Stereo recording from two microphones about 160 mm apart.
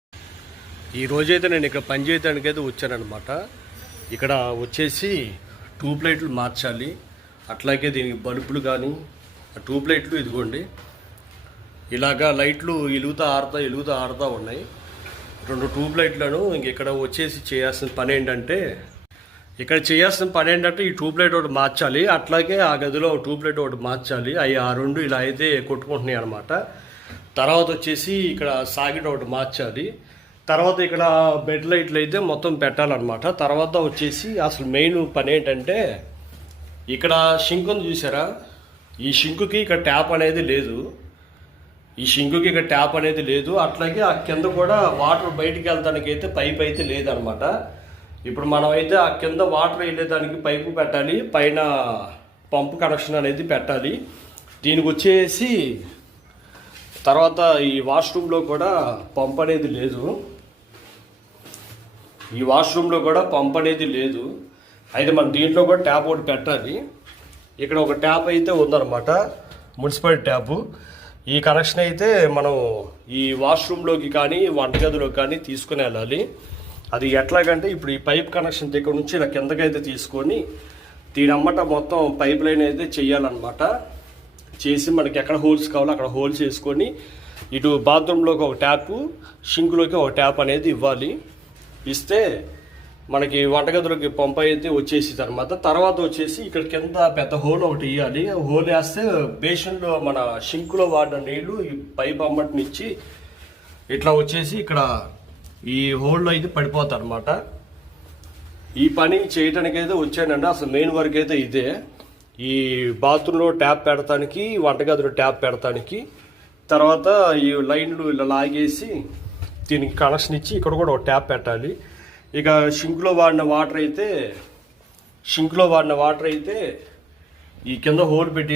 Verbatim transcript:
ఈ రోజైతే నేను ఇక్కడ పని చేయడానికి అయితే వచ్చానమాట. ఇక్కడ వచ్చేసి ట్యూబ్ లైట్లు మార్చాలి, అట్లాగే దీనికి బల్బులు కానీ ఆ ట్యూబ్ లైట్లు ఇదిగోండి ఇలాగా లైట్లు ఎలుగుతా ఆరుతా ఎలుగుతా ఆరుతా ఉన్నాయి. రెండు ట్యూబ్ లైట్లను ఇంక ఇక్కడ వచ్చేసి చేయాల్సిన పని ఏంటంటే ఇక్కడ చేయాల్సిన పని ఏంటంటే ఈ ట్యూబ్ లైట్ ఒకటి మార్చాలి, అట్లాగే ఆ గదిలో ట్యూబ్ లైట్ ఒకటి మార్చాలి. అవి ఆ రెండు ఇలా అయితే కొట్టుకుంటున్నాయి అనమాట. తర్వాత వచ్చేసి ఇక్కడ సాకెట్ ఒకటి మార్చాలి. తర్వాత ఇక్కడ బెడ్ లైట్లు అయితే మొత్తం పెట్టాలన్నమాట. తర్వాత వచ్చేసి అసలు మెయిన్ పని ఏంటంటే ఇక్కడ షింక్ ఉంది చూసారా, ఈ షింకుకి ఇక్కడ ట్యాప్ అనేది లేదు. ఈ షింకుకి ఇక్కడ ట్యాప్ అనేది లేదు. అట్లాగే ఆ కింద కూడా వాటర్ బయటికి వెళ్తానికి అయితే పైప్ అయితే లేదనమాట. ఇప్పుడు మనం అయితే ఆ కింద వాటర్ వెళ్ళేదానికి పైపు పెట్టాలి, పైన పంపు కనెక్షన్ అనేది పెట్టాలి. దీనికి వచ్చేసి తర్వాత ఈ వాష్రూమ్లో కూడా పంప్ అనేది లేదు. ఈ వాష్రూమ్లో కూడా పంప్ అనేది లేదు. అయితే మనం దీంట్లో కూడా ట్యాప్ ఒకటి పెట్టాలి. ఇక్కడ ఒక ట్యాప్ అయితే ఉందన్నమాట, మున్సిపల్ ట్యాపు. ఈ కనెక్షన్ అయితే మనం ఈ వాష్రూమ్లోకి కానీ వంటగదిలోకి కానీ తీసుకుని వెళ్ళాలి. అది ఎట్లాగంటే ఇప్పుడు ఈ పైప్ కనెక్షన్ దగ్గర నుంచి ఇలా కిందకైతే తీసుకొని దీని అమ్మట మొత్తం పైప్ లైన్ అయితే చేయాలన్నమాట. చేసి మనకి ఎక్కడ హోల్స్ కావాలో అక్కడ హోల్స్ వేసుకొని ఇటు బాత్రూంలోకి ఒక ట్యాపు, షింక్లోకి ఒక ట్యాప్ అనేది ఇవ్వాలి. ఇస్తే మనకి వంటగదిలోకి పంప్ అయితే వచ్చేసి తర్వాత తర్వాత వచ్చేసి ఇక్కడ కింద పెద్ద హోల్ ఒకటి ఇవ్వాలి. హోల్ వేస్తే బేషన్లో మన షింక్లో వాడిన నీళ్లు ఈ పైప్ అమ్మటి నుంచి ఇట్లా వచ్చేసి ఇక్కడ ఈ హోల్లో అయితే పడిపోతాయి అనమాట. ఈ పని చేయడానికి అయితే వచ్చానండి. అసలు మెయిన్ వర్క్ అయితే ఇదే. ఈ బాత్రూంలో ట్యాప్ పెడతానికి, వంటగదిలో ట్యాప్ పెడతానికి, తర్వాత ఈ లైన్లు ఇలా లాగేసి దీనికి కనెక్షన్ ఇచ్చి ఇక్కడ కూడా ఒక ట్యాప్ పెట్టాలి. ఇక షింక్లో వాడిన వాటర్ అయితే షింక్లో వాడిన వాటర్ అయితే ఈ కింద హోల్ పెట్టి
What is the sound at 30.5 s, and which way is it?
Speech, 15° left (ahead or behind).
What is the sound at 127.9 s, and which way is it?
Speech, 5° left (ahead or behind).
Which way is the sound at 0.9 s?
Centre (ahead or behind).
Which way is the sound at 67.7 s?
Centre (ahead or behind).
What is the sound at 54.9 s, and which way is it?
Speech, 30° left (ahead or behind).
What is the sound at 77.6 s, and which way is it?
A man's voice, centre (ahead or behind).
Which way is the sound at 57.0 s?
Centre (ahead or behind).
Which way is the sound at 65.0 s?
15° left (ahead or behind).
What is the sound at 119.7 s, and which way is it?
A man's voice, 5° left (ahead or behind).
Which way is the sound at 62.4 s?
10° left (ahead or behind).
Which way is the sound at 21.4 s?
15° left (ahead or behind).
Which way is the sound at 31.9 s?
10° left (ahead or behind).